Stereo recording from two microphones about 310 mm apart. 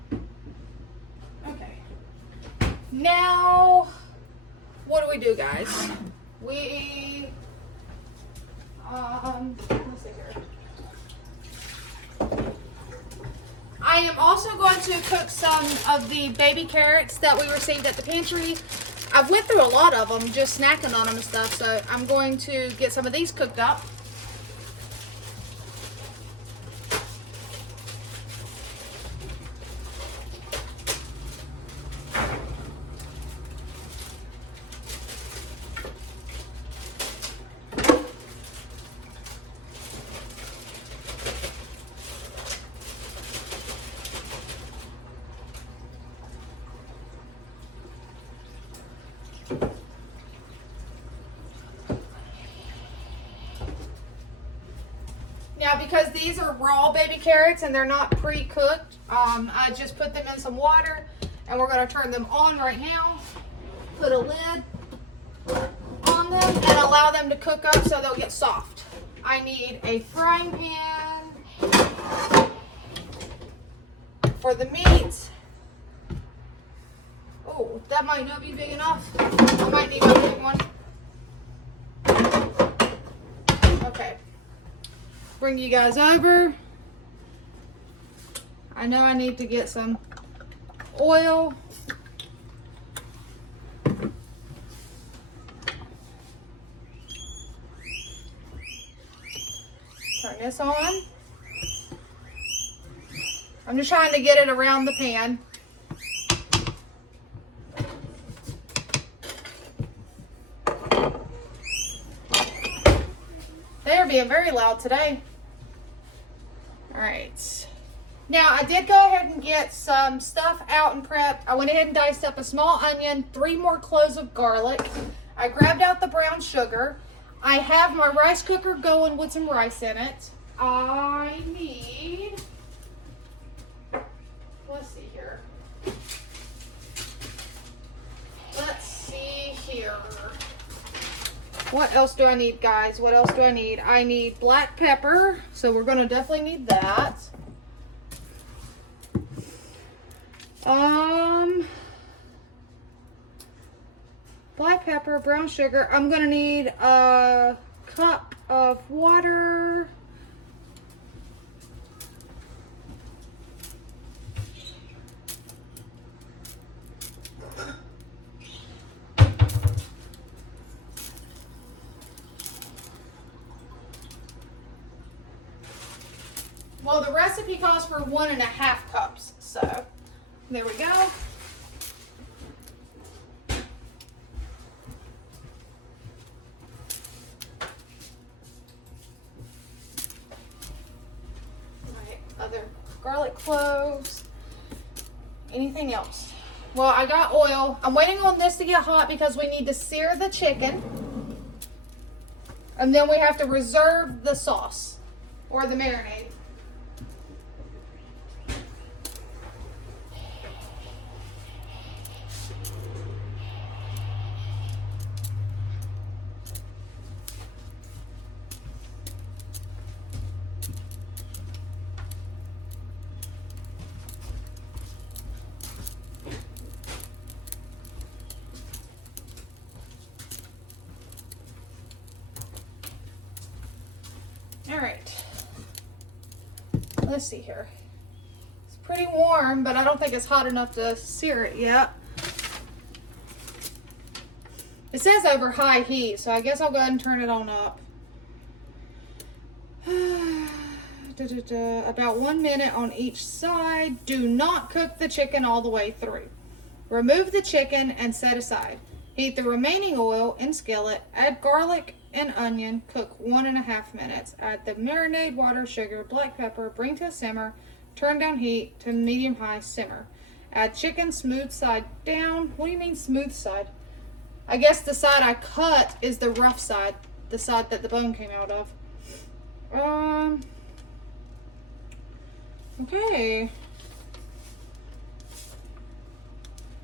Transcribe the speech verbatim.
Okay. Now, what do we do, guys? We, um, let's see here. I am also going to cook some of the baby carrots that we received at the pantry. I've went through a lot of them, just snacking on them and stuff, so I'm going to get some of these cooked up. Now, because these are raw baby carrots and they're not pre-cooked, um, I just put them in some water and we're going to turn them on right now. Put a lid on them and allow them to cook up so they'll get soft. I need a frying pan for the meat. Oh, that might not be big enough. I might need a big one. Okay. Bring you guys over. I know I need to get some oil. Turn this on. I'm just trying to get it around the pan. They are being very loud today. All right. Now, I did go ahead and get some stuff out and prepped. I went ahead and diced up a small onion, three more cloves of garlic. I grabbed out the brown sugar. I have my rice cooker going with some rice in it. I need, let's see here. Let's see here. What else do I need, guys? What else do I need? I need black pepper, so we're going to definitely need that. Um, black pepper, brown sugar. I'm going to need a cup of water. Well, the recipe calls for one and a half cups, so there we go. Right, other garlic cloves. Anything else? Well, I got oil. I'm waiting on this to get hot because we need to sear the chicken. And then we have to reserve the sauce or the marinade. All right, let's see here. It's pretty warm, but I don't think it's hot enough to sear it yet. It says over high heat, so I guess I'll go ahead and turn it on up. da, da, da. About one minute on each side. Do not cook the chicken all the way through. Remove the chicken and set aside. Heat the remaining oil in skillet. Add garlic and onion. Cook one and a half minutes. Add the marinade, water, sugar, black pepper. Bring to a simmer. Turn down heat to medium-high simmer. Add chicken smooth side down. What do you mean smooth side? I guess the side I cut is the rough side. The side that the bone came out of. Um. Okay.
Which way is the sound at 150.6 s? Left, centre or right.
Right.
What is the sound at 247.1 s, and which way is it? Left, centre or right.
Speech, right.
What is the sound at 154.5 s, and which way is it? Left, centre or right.
A woman's voice, right.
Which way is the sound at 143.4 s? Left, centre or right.
Right.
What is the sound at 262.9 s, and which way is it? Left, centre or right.
A woman's voice, right.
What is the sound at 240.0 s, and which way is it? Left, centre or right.
A woman's voice, centre.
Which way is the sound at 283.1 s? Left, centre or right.
Right.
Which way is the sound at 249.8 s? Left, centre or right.
Right.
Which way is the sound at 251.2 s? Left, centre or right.
Right.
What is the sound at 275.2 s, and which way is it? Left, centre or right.
A woman's voice, right.